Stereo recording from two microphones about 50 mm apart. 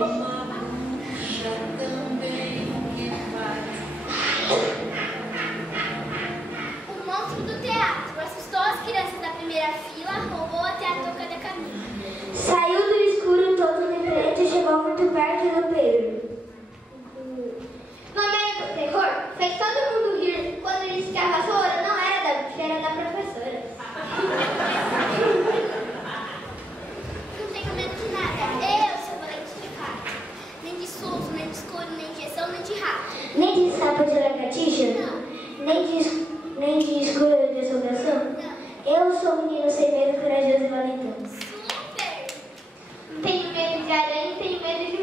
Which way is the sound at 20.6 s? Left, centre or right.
Right.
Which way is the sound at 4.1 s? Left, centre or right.
Right.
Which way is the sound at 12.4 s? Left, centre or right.
Right.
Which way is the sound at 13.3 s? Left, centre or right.
Right.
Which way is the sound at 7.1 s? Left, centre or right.
Centre.